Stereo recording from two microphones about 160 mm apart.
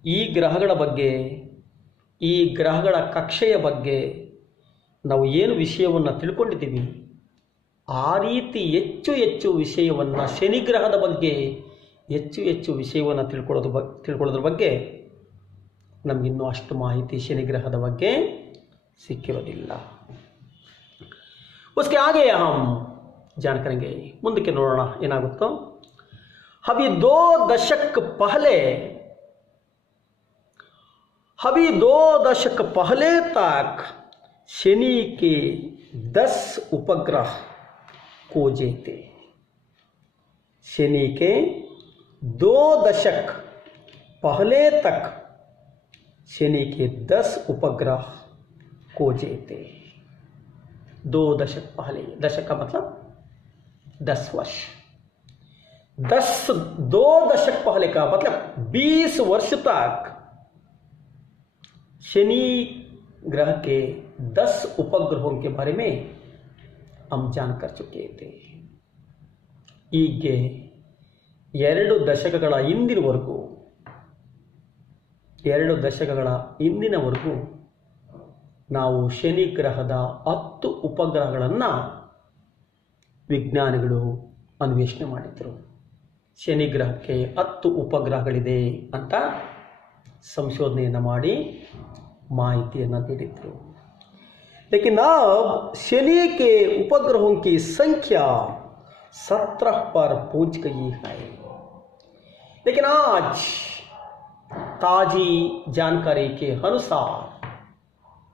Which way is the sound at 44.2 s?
15° right (ahead or behind).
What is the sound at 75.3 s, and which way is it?
Speech, 15° right (ahead or behind).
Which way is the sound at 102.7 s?
15° right (ahead or behind).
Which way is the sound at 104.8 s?
15° right (ahead or behind).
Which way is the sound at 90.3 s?
10° right (ahead or behind).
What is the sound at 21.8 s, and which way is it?
Speech, 5° right (ahead or behind).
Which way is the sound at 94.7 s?
15° right (ahead or behind).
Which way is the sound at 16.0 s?
Centre (ahead or behind).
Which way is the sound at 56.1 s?
10° right (ahead or behind).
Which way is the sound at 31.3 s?
5° right (ahead or behind).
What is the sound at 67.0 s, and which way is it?
Speech, 15° right (ahead or behind).